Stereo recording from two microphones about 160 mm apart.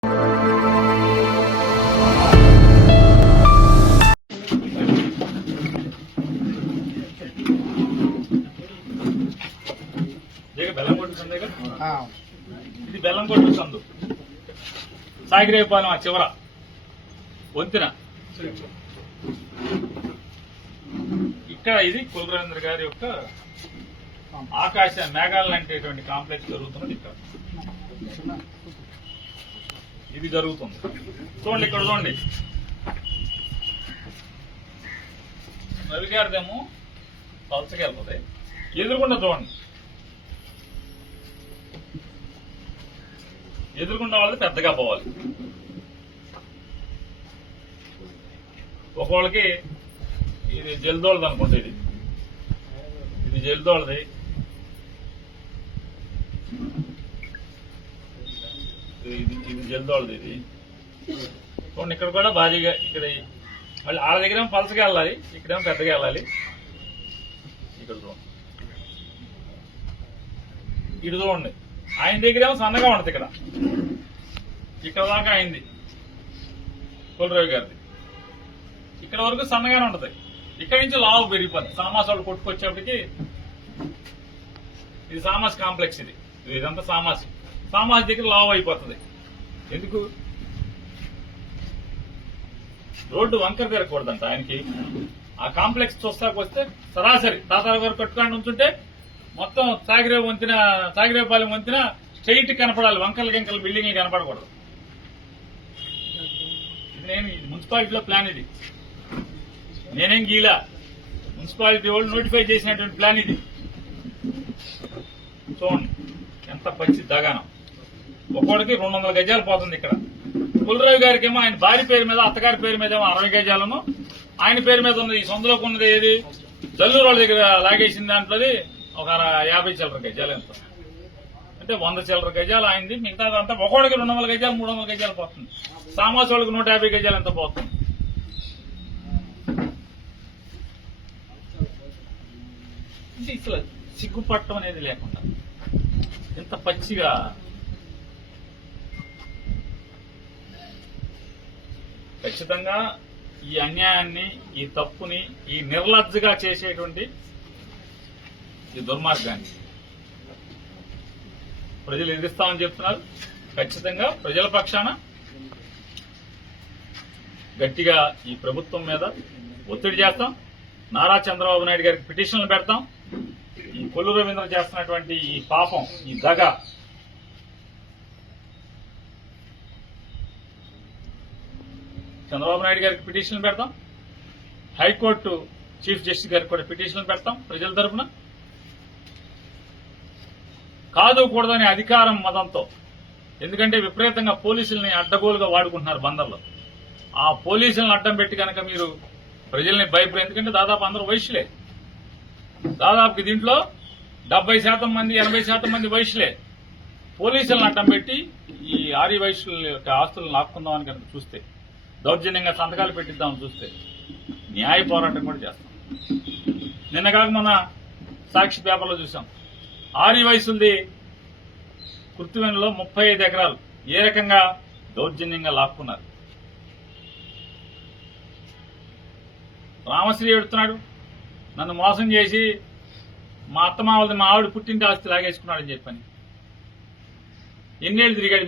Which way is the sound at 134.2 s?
5° right (ahead or behind).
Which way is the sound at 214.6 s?
5° right (ahead or behind).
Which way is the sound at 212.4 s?
10° right (ahead or behind).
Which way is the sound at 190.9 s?
10° right (ahead or behind).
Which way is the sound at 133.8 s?
5° left (ahead or behind).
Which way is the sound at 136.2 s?
15° right (ahead or behind).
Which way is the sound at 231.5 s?
5° right (ahead or behind).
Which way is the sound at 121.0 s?
5° left (ahead or behind).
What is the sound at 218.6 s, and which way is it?
A man's voice, 10° right (ahead or behind).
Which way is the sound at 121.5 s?
15° right (ahead or behind).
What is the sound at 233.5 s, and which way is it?
A man's voice, 5° right (ahead or behind).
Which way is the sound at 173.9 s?
5° right (ahead or behind).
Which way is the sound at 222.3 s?
5° right (ahead or behind).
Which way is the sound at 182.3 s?
15° right (ahead or behind).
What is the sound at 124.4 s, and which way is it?
A man's voice, 15° right (ahead or behind).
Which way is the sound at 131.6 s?
15° right (ahead or behind).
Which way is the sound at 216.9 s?
15° right (ahead or behind).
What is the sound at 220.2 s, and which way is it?
A man's voice, 10° right (ahead or behind).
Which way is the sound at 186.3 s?
10° right (ahead or behind).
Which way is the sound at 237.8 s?
45° right (ahead or behind).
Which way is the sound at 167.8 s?
5° right (ahead or behind).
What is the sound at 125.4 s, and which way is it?
A man's voice, 5° left (ahead or behind).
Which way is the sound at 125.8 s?
15° right (ahead or behind).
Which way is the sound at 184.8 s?
10° right (ahead or behind).